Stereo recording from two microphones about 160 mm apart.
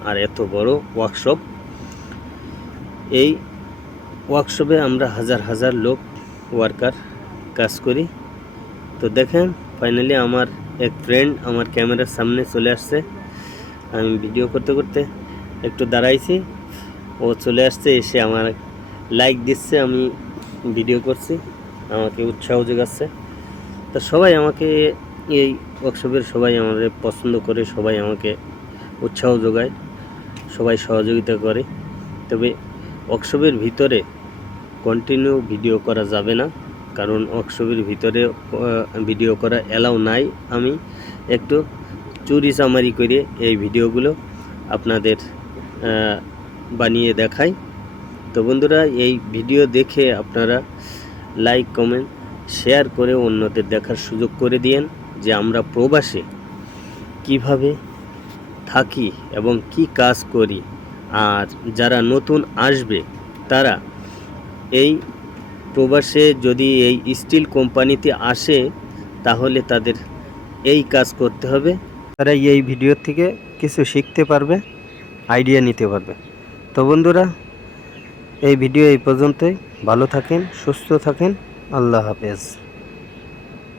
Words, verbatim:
আর এত বড় ওয়ার্কশপ। এই ওয়ার্কশপে আমরা হাজার হাজার লোক ওয়ার্কার কাজ করি। তো দেখেন ফাইনালি আমার এক ফ্রেন্ড আমার ক্যামেরার সামনে চলে আসছে। আমি ভিডিও করতে করতে একটু দাঁড়াইছি, ও চলে আসছে, এসে আমার লাইক দিচ্ছে, আমি ভিডিও করছি, আমাকে উৎসাহ যোগাচ্ছে। তা সবাই আমাকে এই ওয়ার্কশপের সবাই আমাদের পছন্দ করে, সবাই আমাকে উৎসাহ যোগায়, সবাই সহযোগিতা করে। তবে ওয়ার্কশপের ভিতরে কন্টিনিউ ভিডিও করা যাবে না, কারণ ওয়ার্কশপের ভিতরে ভিডিও করা অ্যালাউ নাই। আমি একটু চুরি চামারি করে এই ভিডিওগুলো আপনাদের বানিয়ে দেখাই। তো বন্ধুরা, এই ভিডিও দেখে আপনারা লাইক কমেন্ট শেয়ার করে অন্যদের দেখার সুযোগ করে দিয়েন যে আমরা প্রবাসে কিভাবে থাকি এবং কি কাজ করি। আর যারা নতুন আসবে তারা এই প্রবাসে যদি এই স্টিল কোম্পানিতে আসে তাহলে তাদের এই কাজ করতে হবে, তারা এই ভিডিও থেকে কিছু শিখতে পারবে, আইডিয়া নিতে পারবে। তো বন্ধুরা, এই ভিডিও এই পর্যন্তই। ভালো থাকেন, সুস্থ থাকেন, আল্লাহ হাফেজ।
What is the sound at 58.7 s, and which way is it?
Speech, 15° left (ahead or behind).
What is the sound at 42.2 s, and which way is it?
Speech, 15° left (ahead or behind).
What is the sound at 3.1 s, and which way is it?
Speech, 20° right (ahead or behind).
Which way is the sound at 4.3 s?
15° left (ahead or behind).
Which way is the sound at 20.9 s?
20° left (ahead or behind).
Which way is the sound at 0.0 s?
15° left (ahead or behind).